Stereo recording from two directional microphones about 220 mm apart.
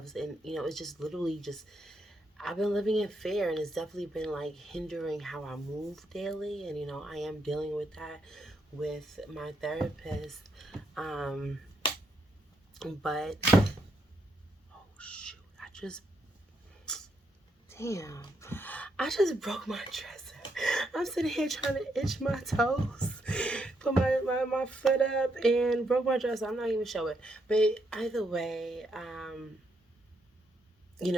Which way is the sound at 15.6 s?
5° left (ahead or behind).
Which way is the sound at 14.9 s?
5° left (ahead or behind).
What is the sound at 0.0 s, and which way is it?
Speech, centre (ahead or behind).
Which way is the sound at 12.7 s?
Centre (ahead or behind).